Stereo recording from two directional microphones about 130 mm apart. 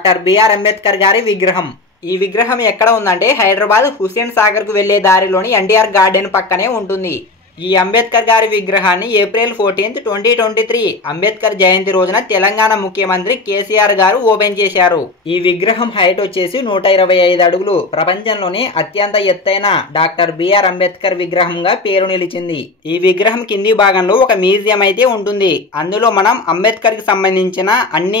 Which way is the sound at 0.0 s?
45° left (ahead or behind).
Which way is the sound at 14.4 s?
30° left (ahead or behind).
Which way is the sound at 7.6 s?
30° left (ahead or behind).